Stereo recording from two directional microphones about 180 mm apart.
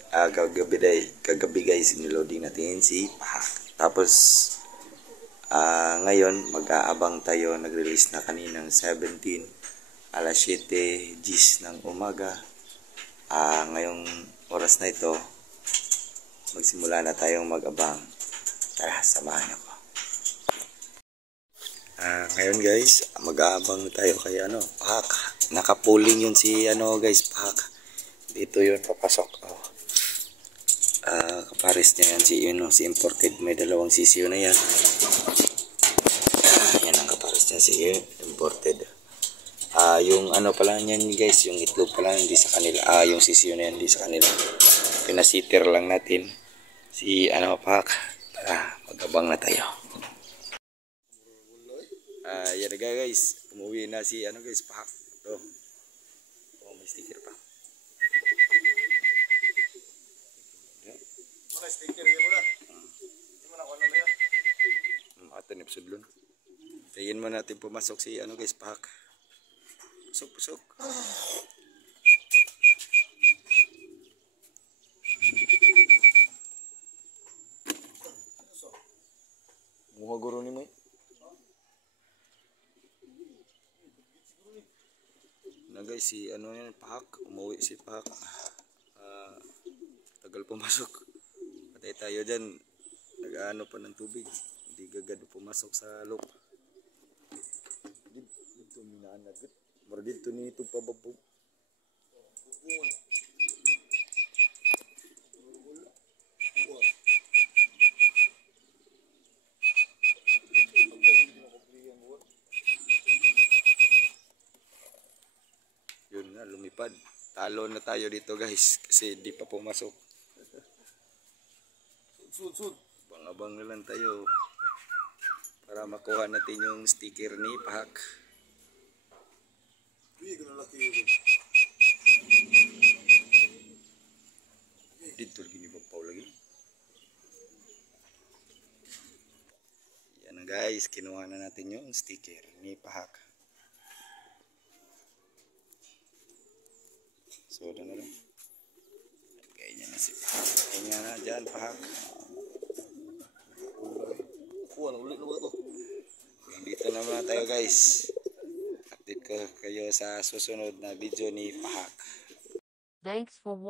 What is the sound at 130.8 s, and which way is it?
Whistle, 5° left (ahead or behind).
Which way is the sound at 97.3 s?
25° right (ahead or behind).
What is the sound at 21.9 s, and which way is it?
Speech, centre (ahead or behind).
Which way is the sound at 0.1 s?
5° right (ahead or behind).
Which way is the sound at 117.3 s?
15° left (ahead or behind).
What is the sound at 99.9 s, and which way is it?
Speech, 15° right (ahead or behind).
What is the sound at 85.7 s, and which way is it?
Speech, 5° left (ahead or behind).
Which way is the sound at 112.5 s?
5° left (ahead or behind).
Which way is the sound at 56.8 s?
5° left (ahead or behind).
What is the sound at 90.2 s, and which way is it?
Speech, 5° left (ahead or behind).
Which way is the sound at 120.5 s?
35° right (ahead or behind).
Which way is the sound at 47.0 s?
10° left (ahead or behind).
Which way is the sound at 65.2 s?
5° left (ahead or behind).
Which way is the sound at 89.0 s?
10° left (ahead or behind).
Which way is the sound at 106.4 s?
10° right (ahead or behind).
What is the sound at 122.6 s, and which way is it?
Speech, 10° right (ahead or behind).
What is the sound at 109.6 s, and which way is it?
Whistling, 5° right (ahead or behind).